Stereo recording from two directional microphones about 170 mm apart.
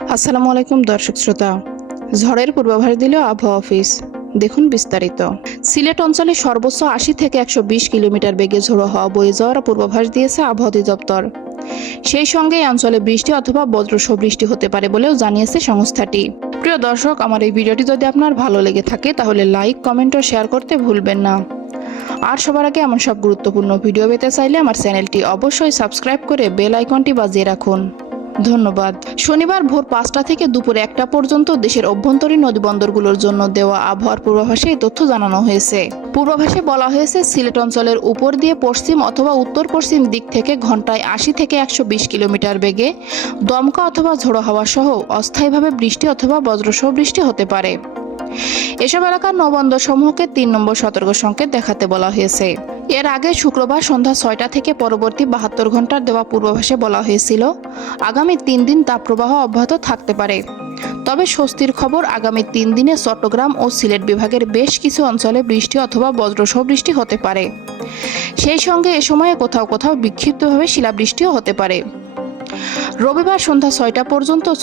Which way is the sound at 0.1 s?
45° right (ahead or behind).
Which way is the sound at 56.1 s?
45° right (ahead or behind).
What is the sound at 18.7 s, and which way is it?
A woman's voice, 45° right (ahead or behind).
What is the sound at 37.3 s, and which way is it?
Speech, 40° right (ahead or behind).